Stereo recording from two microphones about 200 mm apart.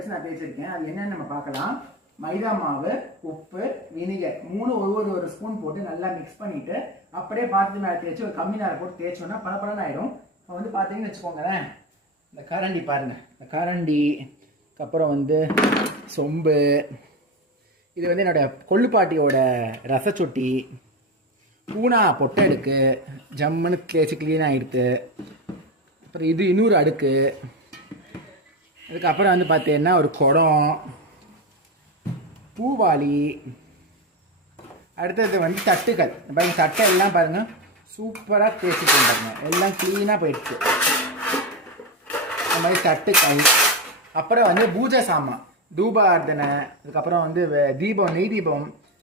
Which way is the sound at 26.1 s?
60° right (ahead or behind).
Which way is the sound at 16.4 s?
55° right (ahead or behind).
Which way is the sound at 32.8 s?
50° right (ahead or behind).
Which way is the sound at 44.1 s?
50° right (ahead or behind).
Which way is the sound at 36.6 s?
55° right (ahead or behind).